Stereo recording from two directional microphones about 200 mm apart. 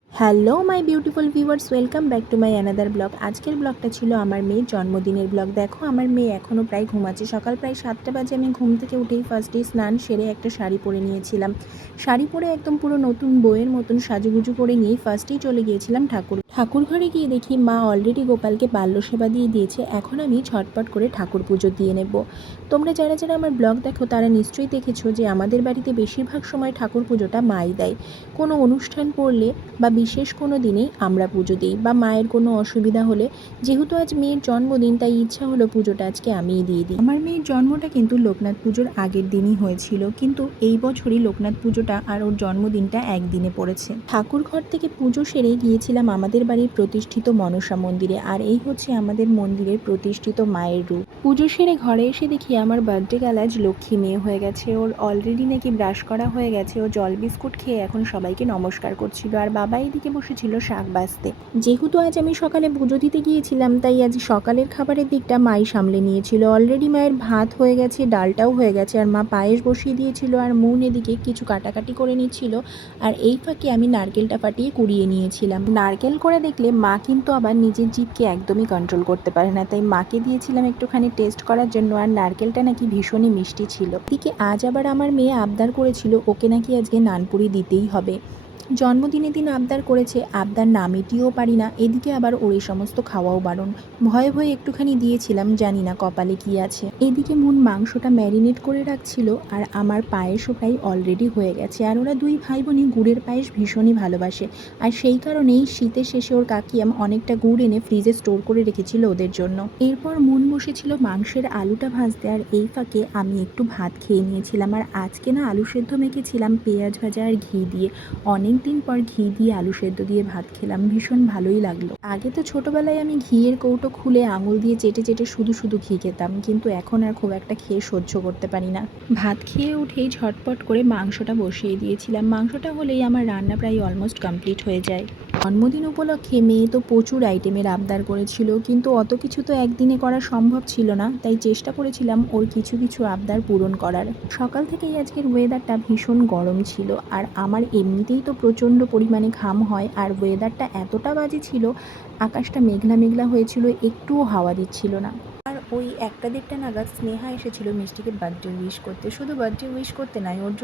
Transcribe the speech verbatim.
Hello my beautiful viewers, welcome back to my another blog. আজকের ব্লগটা ছিল আমার মেয়ের জন্মদিনের ব্লগ। দেখো আমার মেয়ে এখনও প্রায় ঘুমাচ্ছে। সকাল প্রায় সাতটা বাজে আমি ঘুম থেকে উঠেই ফার্স্টে স্নান সেরে একটা শাড়ি পরে নিয়েছিলাম। শাড়ি পরে একদম পুরো নতুন বইয়ের মতন সাজুগুজু করে নিয়েই ফার্স্টেই চলে গিয়েছিলাম ঠাকুর ঠাকুর ঘরে গিয়ে দেখি মা অলরেডি গোপালকে বাল্য সেবা দিয়ে দিয়েছে। এখন আমি ঝটপট করে ঠাকুর পুজো দিয়ে নেব। তোমরা যারা যারা আমার ব্লগ দেখো তারা নিশ্চয়ই দেখেছো যে আমাদের বাড়িতে বেশিরভাগ সময় ঠাকুর পুজোটা মাই দেয়। কোনো অনুষ্ঠান পড়লে বা বিশেষ কোনো দিনেই আমরা পুজো দিই, বা মায়ের কোনো অসুবিধা হলে। যেহেতু আজ মেয়ের জন্মদিন তাই ইচ্ছা হলো পুজোটা আজকে আমিই দিয়ে দিই। আমার মেয়ের জন্মটা কিন্তু লোকনাথ পুজোর আগের দিনই হয়েছিল, কিন্তু এই বছরই লোকনাথ পুজোটা আর ওর জন্মদিনটা একদিনে পড়েছে। ঠাকুর ঘর থেকে পুজো সেরে গিয়েছিলাম আমাদের বাড়ির প্রতিষ্ঠিত মনসা মন্দিরে, আর এই হচ্ছে আমাদের মন্দিরের প্রতিষ্ঠিত মায়ের রূপ। পুজো সেরে ঘরে এসে দেখি আমার বার্থডে গার্ল আজ লক্ষ্মী মেয়ে হয়ে গেছে। ওর অলরেডি নাকি ব্রাশ করা হয়ে গেছে। ও জল বিস্কুট খেয়ে এখন সবাইকে নমস্কার করছিল, আর বাবা এদিকে বসেছিল শাক বাছতে। যেহেতু আজ আমি সকালে পুজো দিতে গিয়েছিলাম তাই আজ সকালের খাবারের দিকটা মাই সামলে নিয়েছিল। অলরেডি মায়ের ভাত হয়ে গেছে, ডালটাও হয়ে গেছে, আর মা পায়েস বসিয়ে দিয়েছিল, আর মুন এদিকে কিছু কাটাকাটি করে নিচ্ছিল। আর এই ফাঁকে আমি নারকেলটা ফাটিয়ে কুড়িয়ে নিয়েছিলাম। নারকেল করে দেখলে মা কিন্তু আবার নিজের জিভকে একদমই কন্ট্রোল করতে পারে না, তাই মাকে দিয়েছিলাম একটুখানি টেস্ট করার জন্য। আর নারকেলটা নাকি ভীষণই মিষ্টি ছিল। এদিকে আজ আবার আমার মেয়ে আবদার করেছিল ওকে নাকি আজকে নানপুরি দিতেই হবে। জন্মদিনের দিন আবদার করেছে, আবদার না মিটিয়েও পারি না। এদিকে আবার ওর এই সমস্ত খাওয়াও বারণ। ভয়ে ভয়ে একটুখানি দিয়েছিলাম, জানি না কপালে কি আছে। এদিকে মুন মাংসটা ম্যারিনেট করে রাখছিল, আর আমার পায়েসও প্রায় অলরেডি হয়ে গেছে। আর ওরা দুই ভাই বোনই গুড়ের পায়েস ভীষণই ভালোবাসে, আর সেই কারণেই শীতের শেষে ওর কাকিয়াম অনেকটা গুড় এনে ফ্রিজে স্টোর করে রেখেছিল ওদের জন্য। এরপর মুন বসেছিল মাংসের আলুটা ভাজতে, আর এই ফাঁকে আমি একটু ভাত খেয়ে নিয়েছিলাম। আর আজকে না আলু সেদ্ধ মেখেছিলাম পেঁয়াজ ভাজা আর ঘি দিয়ে। অনেক দিন পর ঘি দিয়ে আলু সেদ্ধ দিয়ে ভাত খেলাম, ভীষণ ভালোই লাগলো। আগে তো ছোটবেলায় আমি ঘিয়ের কৌটো খুলে আঙুল দিয়ে চেটে চেটে শুধু শুধু ঘি খেতাম, কিন্তু এখন আর খুব একটা খেয়ে সহ্য করতে পারি না। ভাত খেয়ে উঠেই ঝটপট করে মাংসটা বসিয়ে দিয়েছিলাম। মাংসটা হলেই আমার রান্না প্রায় অলমোস্ট কমপ্লিট হয়ে যায়। জন্মদিন উপলক্ষে মেয়ে তো প্রচুর আইটেমের আবদার করেছিল, কিন্তু অত কিছু তো একদিনে করা সম্ভব ছিল না, তাই চেষ্টা করেছিলাম ওর কিছু কিছু আবদার পূরণ করার। সকাল থেকেই আজকের ওয়েদারটা ভীষণ গরম ছিল, আর আমার এমনিতেই তো প্রচণ্ড পরিমাণে ঘাম হয়। আর ওয়েদারটা এতটা বাজে ছিল, আকাশটা মেঘলা মেঘলা হয়েছিল, একটুও হাওয়া দিচ্ছিল না। আর ওই একটা দেড়টা নাগাদ স্নেহা এসেছিল মিষ্টিকে বার্থডে উইশ করতে। শুধু বার্থডে উইশ করতে নয়, ওর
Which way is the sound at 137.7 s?
15° right (ahead or behind).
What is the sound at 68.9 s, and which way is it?
A woman's voice, 15° right (ahead or behind).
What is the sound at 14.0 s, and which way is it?
Speech, 15° right (ahead or behind).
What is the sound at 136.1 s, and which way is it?
A woman's voice, 20° right (ahead or behind).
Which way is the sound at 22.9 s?
20° right (ahead or behind).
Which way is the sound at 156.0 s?
10° right (ahead or behind).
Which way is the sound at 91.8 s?
20° right (ahead or behind).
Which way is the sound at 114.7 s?
10° right (ahead or behind).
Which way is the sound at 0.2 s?
20° right (ahead or behind).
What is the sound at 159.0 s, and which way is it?
Speech, 10° right (ahead or behind).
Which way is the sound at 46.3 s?
20° right (ahead or behind).